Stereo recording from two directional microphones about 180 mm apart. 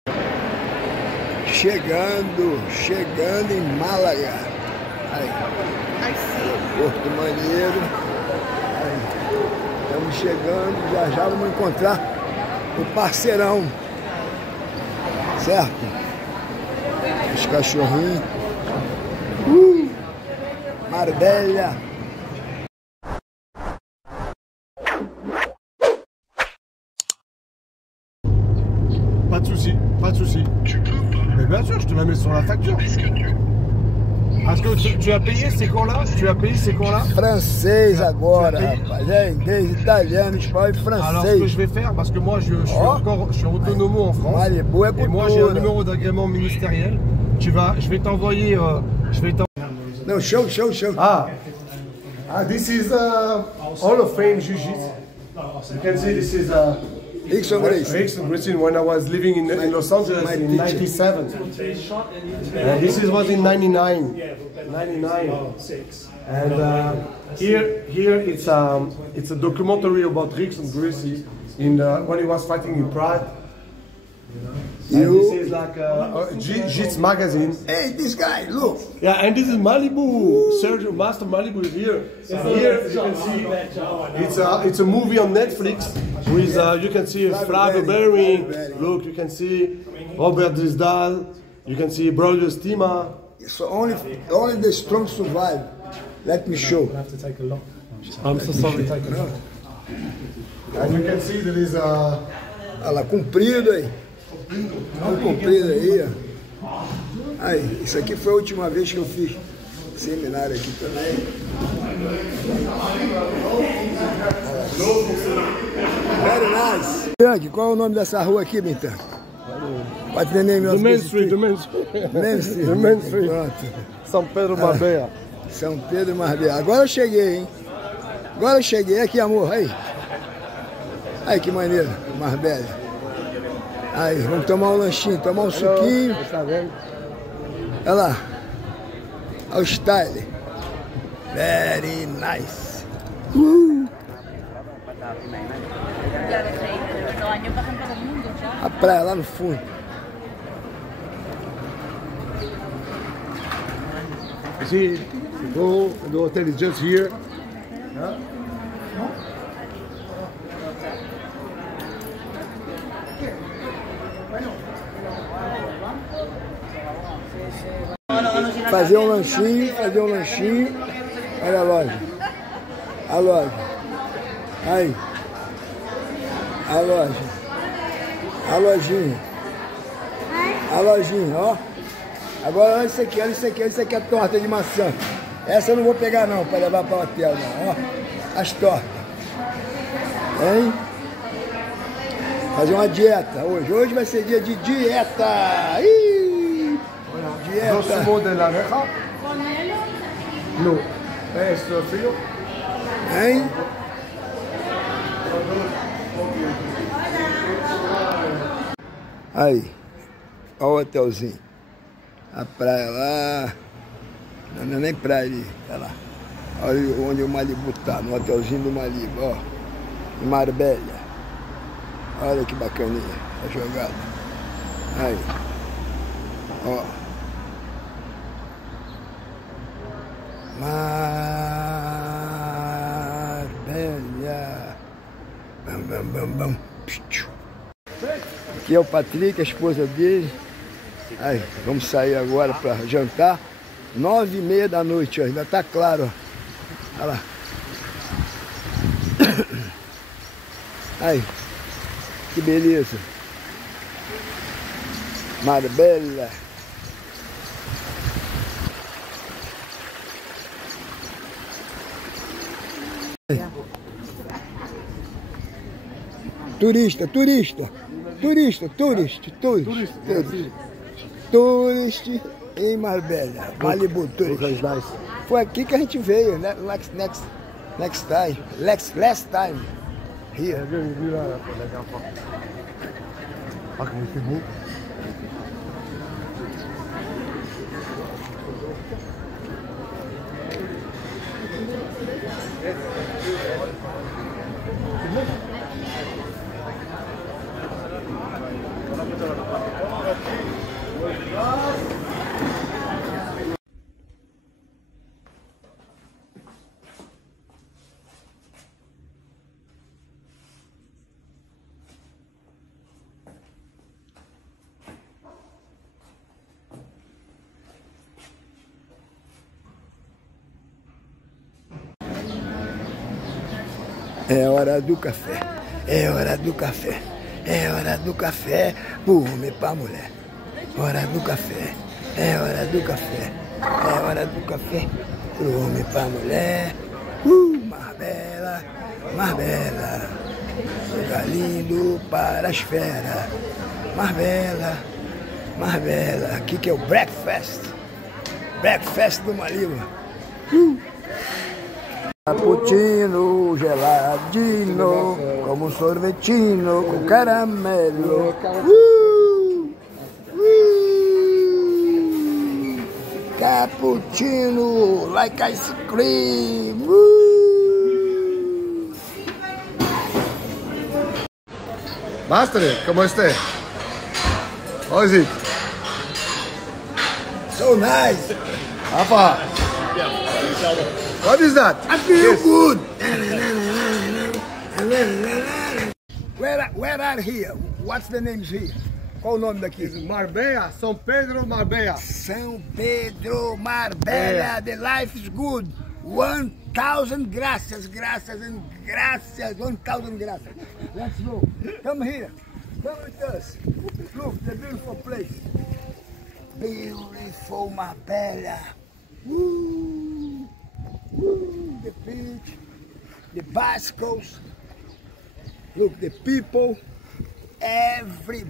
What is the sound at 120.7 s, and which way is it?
Speech, 35° right (ahead or behind).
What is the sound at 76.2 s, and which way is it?
A man's voice, 15° left (ahead or behind).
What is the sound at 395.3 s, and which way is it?
Speech, centre (ahead or behind).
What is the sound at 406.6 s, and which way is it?
Music, 10° right (ahead or behind).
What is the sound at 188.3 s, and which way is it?
A man's voice, centre (ahead or behind).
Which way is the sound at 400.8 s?
Centre (ahead or behind).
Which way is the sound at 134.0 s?
Centre (ahead or behind).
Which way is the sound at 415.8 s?
50° left (ahead or behind).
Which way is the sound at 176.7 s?
10° right (ahead or behind).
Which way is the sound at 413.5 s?
30° left (ahead or behind).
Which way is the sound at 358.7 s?
15° right (ahead or behind).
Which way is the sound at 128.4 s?
Centre (ahead or behind).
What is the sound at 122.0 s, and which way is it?
Speech, 20° right (ahead or behind).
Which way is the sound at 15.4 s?
15° right (ahead or behind).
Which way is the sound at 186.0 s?
Centre (ahead or behind).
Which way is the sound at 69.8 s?
15° left (ahead or behind).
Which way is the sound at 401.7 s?
Centre (ahead or behind).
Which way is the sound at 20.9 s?
15° right (ahead or behind).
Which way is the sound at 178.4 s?
15° right (ahead or behind).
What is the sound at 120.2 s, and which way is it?
Speech, 10° right (ahead or behind).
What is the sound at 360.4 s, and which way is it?
Baby cry, 15° right (ahead or behind).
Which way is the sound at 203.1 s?
Centre (ahead or behind).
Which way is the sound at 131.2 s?
Centre (ahead or behind).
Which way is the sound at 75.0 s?
30° right (ahead or behind).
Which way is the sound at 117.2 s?
10° right (ahead or behind).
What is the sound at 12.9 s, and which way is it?
Speech, 15° right (ahead or behind).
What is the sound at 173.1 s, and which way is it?
A man's voice, 10° right (ahead or behind).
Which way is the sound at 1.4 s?
15° right (ahead or behind).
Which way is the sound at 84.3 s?
20° left (ahead or behind).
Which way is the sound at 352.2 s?
10° right (ahead or behind).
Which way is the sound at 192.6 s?
Centre (ahead or behind).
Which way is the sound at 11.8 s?
5° left (ahead or behind).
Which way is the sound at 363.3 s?
20° right (ahead or behind).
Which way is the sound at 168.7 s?
10° right (ahead or behind).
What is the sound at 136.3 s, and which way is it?
Speech, 15° right (ahead or behind).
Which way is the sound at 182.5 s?
10° right (ahead or behind).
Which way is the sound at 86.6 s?
30° left (ahead or behind).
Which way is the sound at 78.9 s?
40° left (ahead or behind).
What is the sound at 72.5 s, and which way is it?
A man's voice, 10° left (ahead or behind).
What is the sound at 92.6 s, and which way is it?
Speech, 20° left (ahead or behind).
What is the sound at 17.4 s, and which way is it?
Speech, 20° right (ahead or behind).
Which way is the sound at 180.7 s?
10° right (ahead or behind).